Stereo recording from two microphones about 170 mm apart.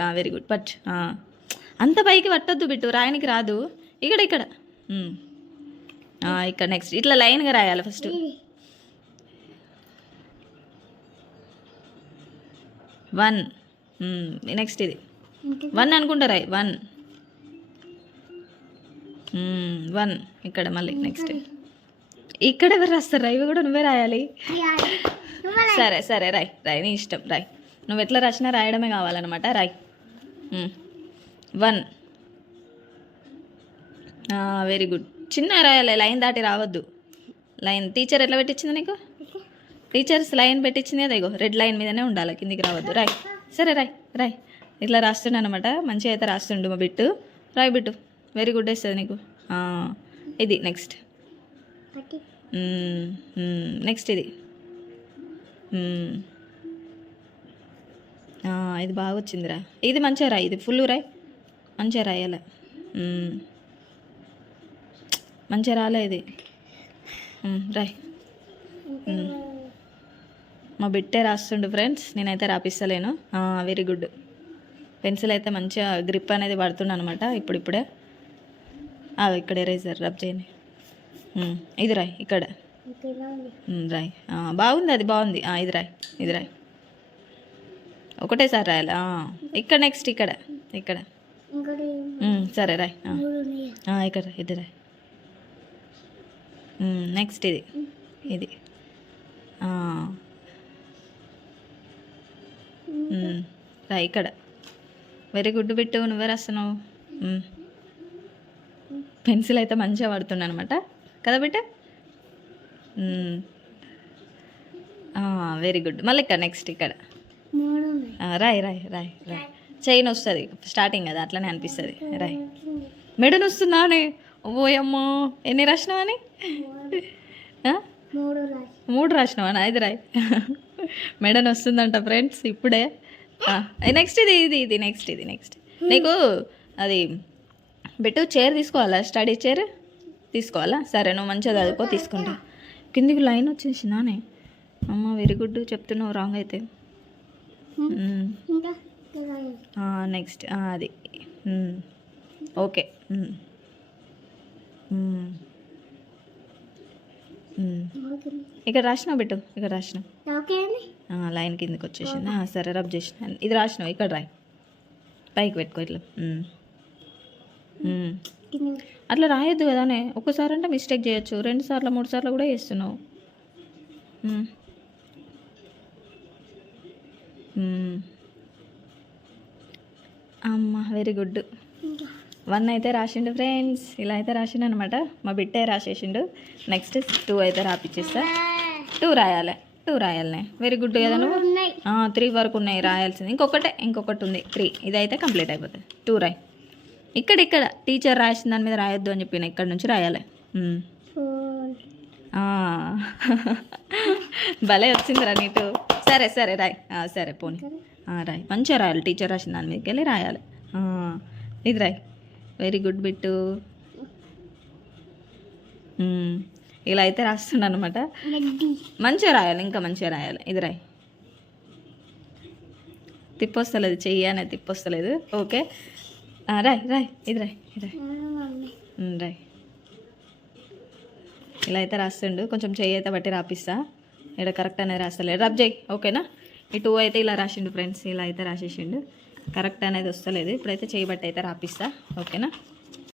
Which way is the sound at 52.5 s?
5° left (ahead or behind).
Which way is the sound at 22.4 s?
Centre (ahead or behind).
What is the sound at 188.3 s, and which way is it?
Child singing, 65° right (ahead or behind).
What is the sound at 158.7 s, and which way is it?
A woman's voice, centre (ahead or behind).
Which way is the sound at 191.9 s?
Centre (ahead or behind).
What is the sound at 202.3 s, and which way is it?
A woman's voice, 5° left (ahead or behind).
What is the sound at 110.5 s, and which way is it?
A woman's voice, centre (ahead or behind).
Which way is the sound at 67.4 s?
5° left (ahead or behind).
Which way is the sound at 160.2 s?
35° right (ahead or behind).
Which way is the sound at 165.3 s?
Centre (ahead or behind).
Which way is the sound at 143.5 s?
20° right (ahead or behind).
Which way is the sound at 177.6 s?
5° left (ahead or behind).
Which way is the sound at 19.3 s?
5° left (ahead or behind).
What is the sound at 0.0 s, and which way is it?
Speech, centre (ahead or behind).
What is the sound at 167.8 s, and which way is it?
A woman's voice, centre (ahead or behind).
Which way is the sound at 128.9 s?
5° left (ahead or behind).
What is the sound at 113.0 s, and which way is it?
A woman's voice, centre (ahead or behind).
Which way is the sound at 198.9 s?
Centre (ahead or behind).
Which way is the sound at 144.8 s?
5° right (ahead or behind).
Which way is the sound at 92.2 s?
5° left (ahead or behind).